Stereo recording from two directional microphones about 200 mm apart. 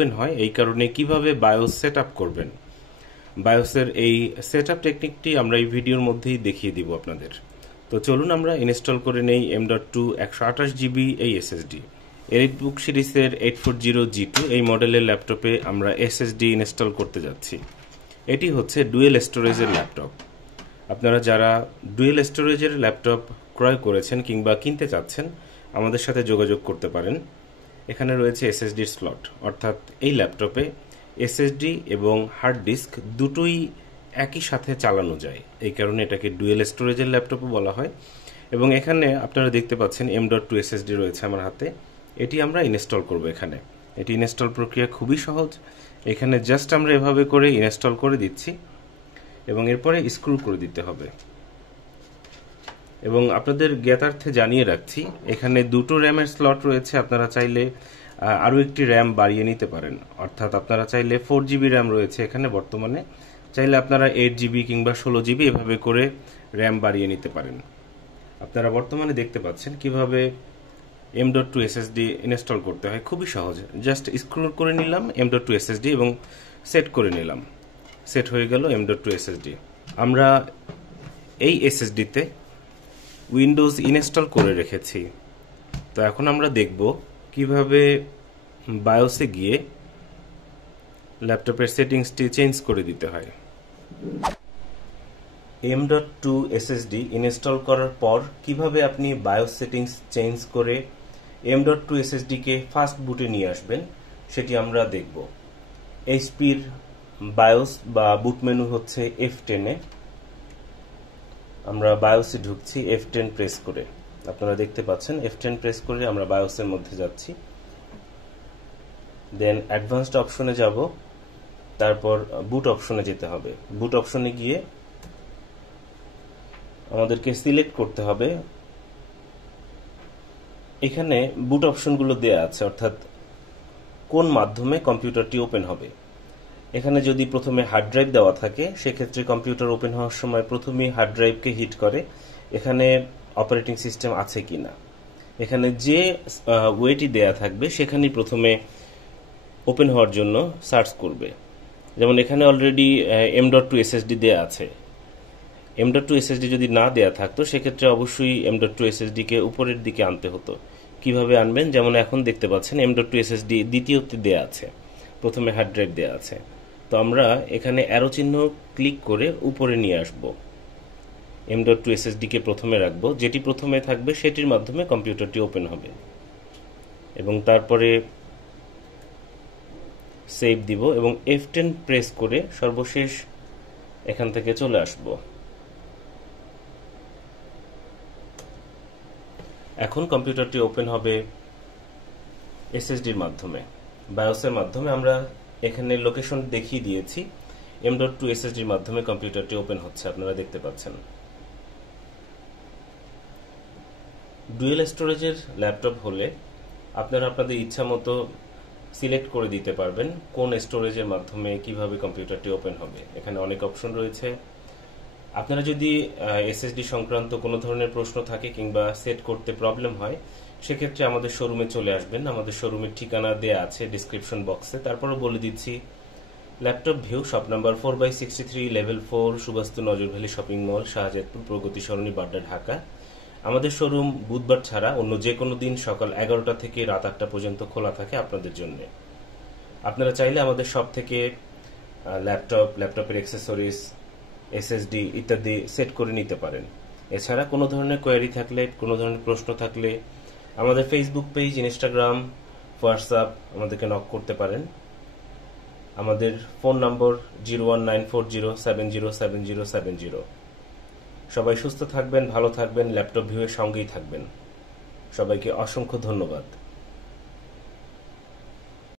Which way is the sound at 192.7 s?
20° left (ahead or behind).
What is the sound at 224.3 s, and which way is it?
A man's voice, 25° left (ahead or behind).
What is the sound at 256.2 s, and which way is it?
Speech, 20° left (ahead or behind).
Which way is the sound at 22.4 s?
50° left (ahead or behind).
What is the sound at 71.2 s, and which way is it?
Speech, 45° left (ahead or behind).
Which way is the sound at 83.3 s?
55° left (ahead or behind).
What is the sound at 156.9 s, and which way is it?
Speech, 40° left (ahead or behind).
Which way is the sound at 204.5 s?
25° left (ahead or behind).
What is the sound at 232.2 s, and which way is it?
A man's voice, 30° left (ahead or behind).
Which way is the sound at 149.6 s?
45° left (ahead or behind).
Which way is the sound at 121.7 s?
20° left (ahead or behind).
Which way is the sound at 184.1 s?
35° left (ahead or behind).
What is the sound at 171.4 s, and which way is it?
Speech, 40° left (ahead or behind).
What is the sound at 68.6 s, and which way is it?
Speech, 60° left (ahead or behind).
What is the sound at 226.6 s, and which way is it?
A man's voice, 25° left (ahead or behind).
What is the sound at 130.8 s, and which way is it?
Speech, 20° left (ahead or behind).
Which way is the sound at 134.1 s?
15° left (ahead or behind).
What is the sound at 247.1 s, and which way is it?
Speech, 25° left (ahead or behind).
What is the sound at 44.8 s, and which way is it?
Speech, 55° left (ahead or behind).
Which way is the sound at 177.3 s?
40° left (ahead or behind).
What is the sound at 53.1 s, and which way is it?
Speech, 55° left (ahead or behind).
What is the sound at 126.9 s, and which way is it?
Speech, 25° left (ahead or behind).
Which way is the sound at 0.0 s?
40° left (ahead or behind).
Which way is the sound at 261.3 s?
25° left (ahead or behind).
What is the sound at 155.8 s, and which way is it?
A man's voice, 45° left (ahead or behind).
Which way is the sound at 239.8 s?
25° left (ahead or behind).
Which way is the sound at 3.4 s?
45° left (ahead or behind).